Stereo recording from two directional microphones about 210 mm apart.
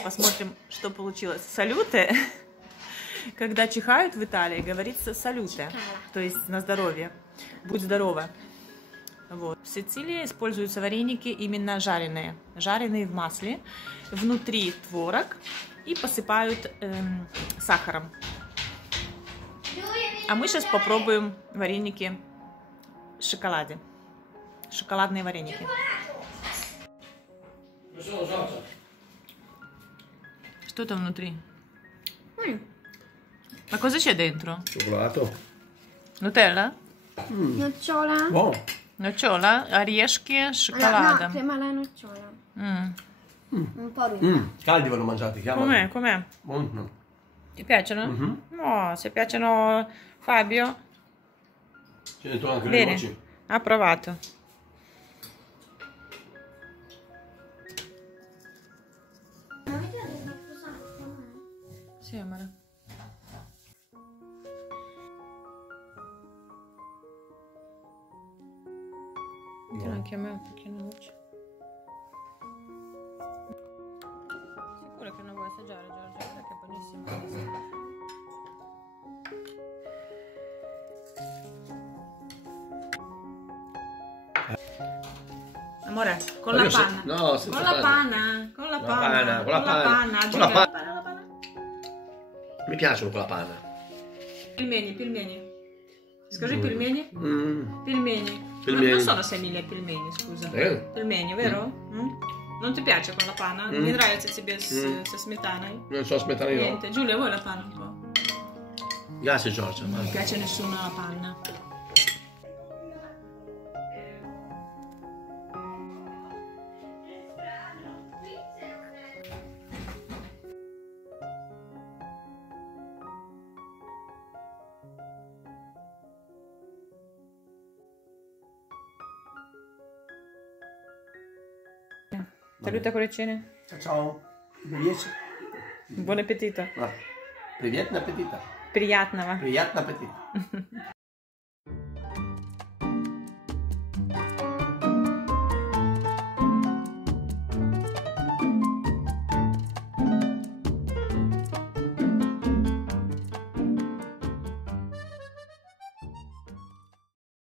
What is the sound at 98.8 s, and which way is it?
Speech, 5° left (ahead or behind).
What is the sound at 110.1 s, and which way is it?
Speech, 15° right (ahead or behind).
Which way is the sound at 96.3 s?
10° right (ahead or behind).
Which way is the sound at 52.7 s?
Centre (ahead or behind).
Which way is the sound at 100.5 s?
Centre (ahead or behind).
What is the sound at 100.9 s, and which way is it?
Speech, 15° right (ahead or behind).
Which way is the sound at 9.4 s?
5° left (ahead or behind).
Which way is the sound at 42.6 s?
Centre (ahead or behind).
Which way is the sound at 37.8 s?
15° right (ahead or behind).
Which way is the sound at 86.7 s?
15° right (ahead or behind).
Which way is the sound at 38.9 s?
5° right (ahead or behind).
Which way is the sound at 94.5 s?
10° right (ahead or behind).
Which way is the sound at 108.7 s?
5° left (ahead or behind).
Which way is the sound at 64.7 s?
Centre (ahead or behind).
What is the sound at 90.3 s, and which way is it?
Speech, 5° left (ahead or behind).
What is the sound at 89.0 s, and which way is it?
A man's voice, 5° left (ahead or behind).